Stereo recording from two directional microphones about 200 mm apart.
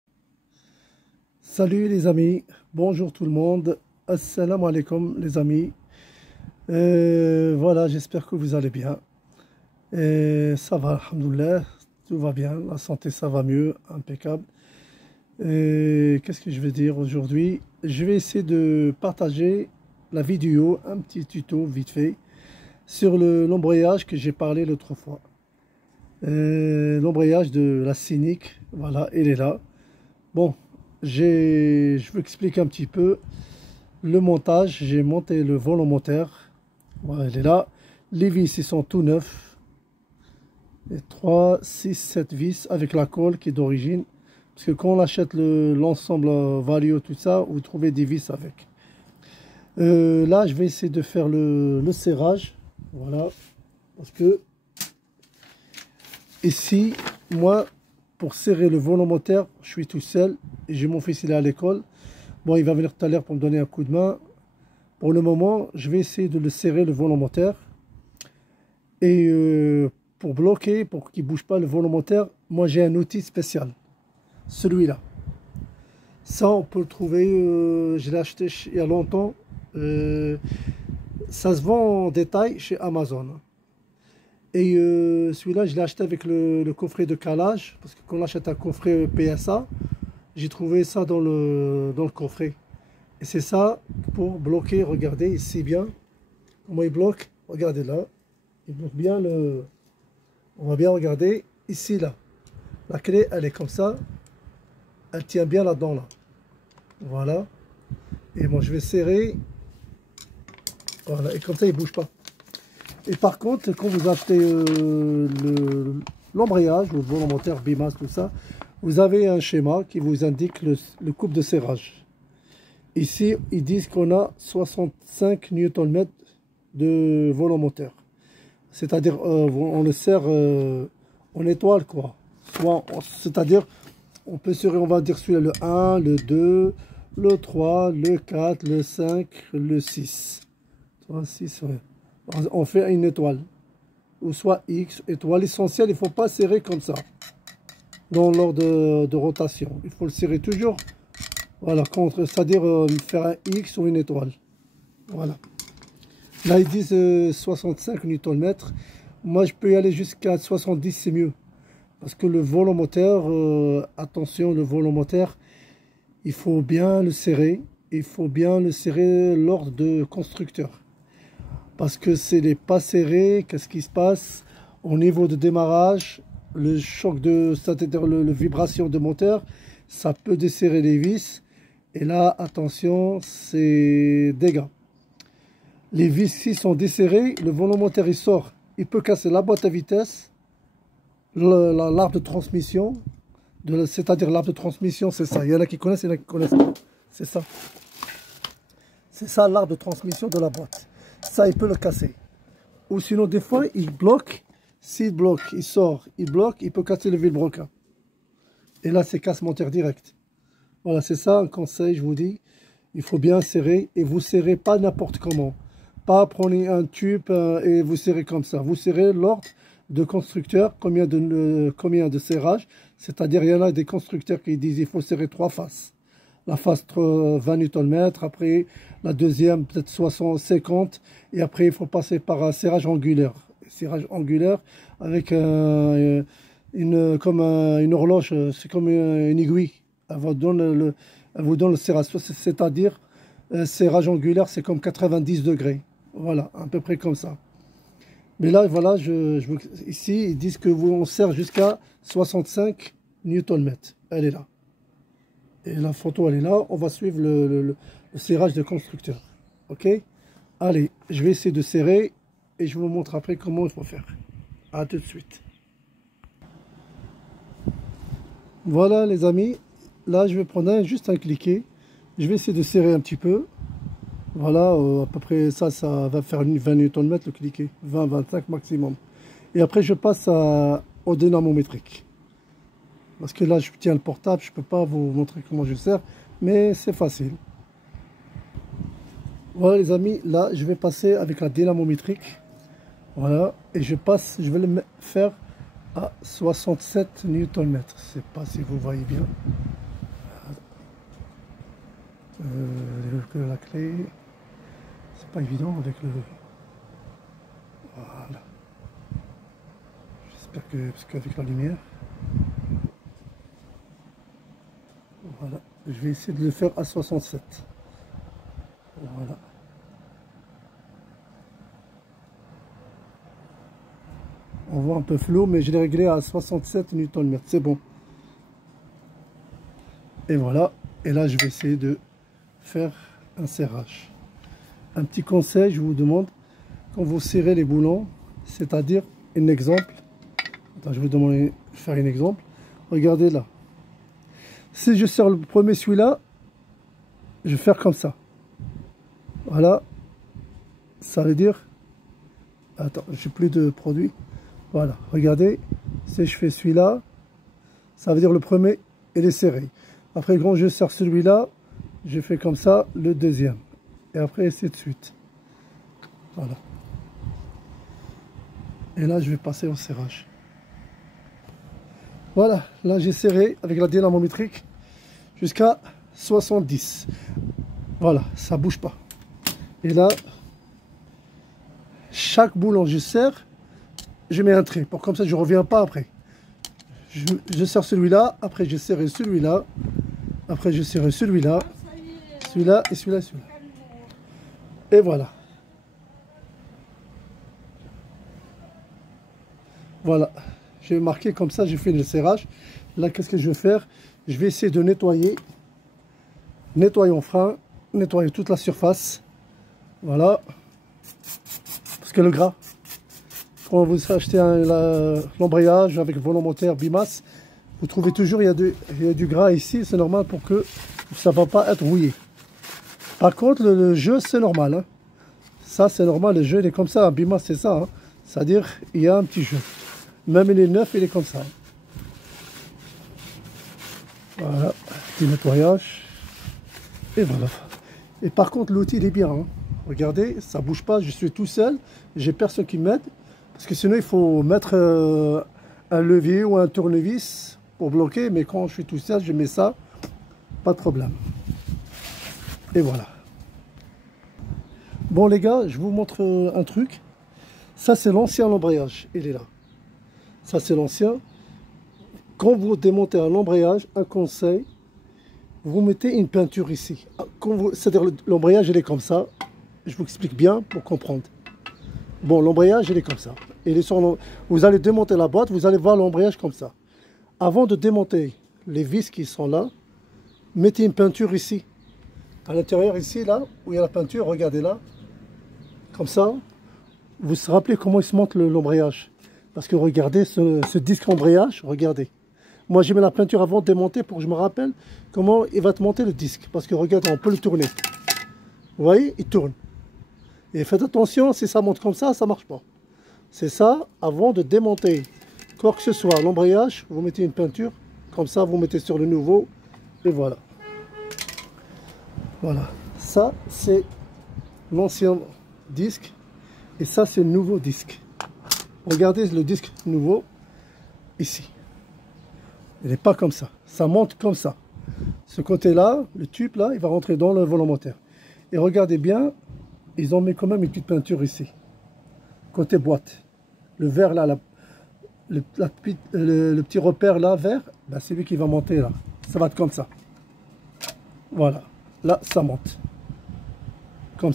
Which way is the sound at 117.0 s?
20° left (ahead or behind).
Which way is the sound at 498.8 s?
Centre (ahead or behind).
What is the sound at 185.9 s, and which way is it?
Speech, 5° right (ahead or behind).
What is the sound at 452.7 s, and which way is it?
Speech, 15° left (ahead or behind).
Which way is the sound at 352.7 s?
10° left (ahead or behind).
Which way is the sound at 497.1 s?
Centre (ahead or behind).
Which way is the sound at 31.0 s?
Centre (ahead or behind).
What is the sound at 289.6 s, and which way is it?
Speech, 5° right (ahead or behind).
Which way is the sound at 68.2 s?
5° right (ahead or behind).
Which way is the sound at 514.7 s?
5° left (ahead or behind).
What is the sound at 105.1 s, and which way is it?
Speech, centre (ahead or behind).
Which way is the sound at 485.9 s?
Centre (ahead or behind).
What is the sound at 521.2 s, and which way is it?
Speech, centre (ahead or behind).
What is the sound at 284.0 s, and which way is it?
Speech, centre (ahead or behind).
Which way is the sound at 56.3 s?
5° right (ahead or behind).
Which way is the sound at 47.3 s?
5° right (ahead or behind).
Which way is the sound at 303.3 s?
5° right (ahead or behind).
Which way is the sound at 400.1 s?
Centre (ahead or behind).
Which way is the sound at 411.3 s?
20° right (ahead or behind).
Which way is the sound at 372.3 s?
20° left (ahead or behind).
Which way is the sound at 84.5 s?
Centre (ahead or behind).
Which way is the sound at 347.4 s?
10° left (ahead or behind).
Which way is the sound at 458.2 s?
Centre (ahead or behind).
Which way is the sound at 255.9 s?
5° right (ahead or behind).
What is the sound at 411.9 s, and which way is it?
Filing, 10° right (ahead or behind).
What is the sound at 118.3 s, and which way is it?
Speech, 15° left (ahead or behind).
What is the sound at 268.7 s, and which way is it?
Speech, 5° left (ahead or behind).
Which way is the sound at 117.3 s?
10° left (ahead or behind).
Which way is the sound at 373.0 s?
5° left (ahead or behind).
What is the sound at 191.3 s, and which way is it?
A man's voice, 5° right (ahead or behind).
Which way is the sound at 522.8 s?
Centre (ahead or behind).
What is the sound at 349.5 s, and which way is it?
Speech, 10° left (ahead or behind).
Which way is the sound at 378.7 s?
Centre (ahead or behind).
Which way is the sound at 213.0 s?
5° right (ahead or behind).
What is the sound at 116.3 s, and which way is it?
Speech, 10° left (ahead or behind).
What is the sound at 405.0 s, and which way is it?
Speech, 15° left (ahead or behind).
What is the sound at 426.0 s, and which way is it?
Speech, 5° right (ahead or behind).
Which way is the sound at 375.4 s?
Centre (ahead or behind).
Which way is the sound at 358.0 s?
10° left (ahead or behind).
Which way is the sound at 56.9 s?
10° left (ahead or behind).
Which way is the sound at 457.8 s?
20° right (ahead or behind).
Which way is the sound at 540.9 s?
10° right (ahead or behind).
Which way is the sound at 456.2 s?
25° right (ahead or behind).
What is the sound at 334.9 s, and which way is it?
Speech, 10° left (ahead or behind).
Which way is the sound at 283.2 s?
Centre (ahead or behind).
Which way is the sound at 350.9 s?
10° left (ahead or behind).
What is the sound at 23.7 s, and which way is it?
Speech, 5° right (ahead or behind).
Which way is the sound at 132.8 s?
10° left (ahead or behind).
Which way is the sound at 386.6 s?
Centre (ahead or behind).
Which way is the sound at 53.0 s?
40° left (ahead or behind).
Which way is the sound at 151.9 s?
5° right (ahead or behind).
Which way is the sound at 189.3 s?
5° right (ahead or behind).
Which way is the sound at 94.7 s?
Centre (ahead or behind).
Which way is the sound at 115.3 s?
20° left (ahead or behind).